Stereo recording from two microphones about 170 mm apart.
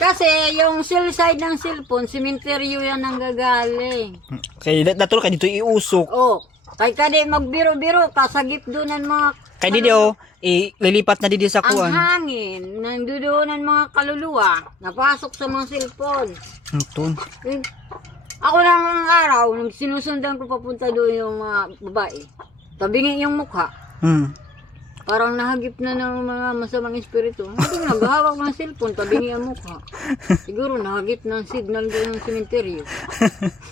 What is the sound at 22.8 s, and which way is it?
Speech, 15° right (ahead or behind).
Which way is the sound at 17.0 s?
Centre (ahead or behind).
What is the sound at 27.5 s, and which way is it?
Speech, 5° right (ahead or behind).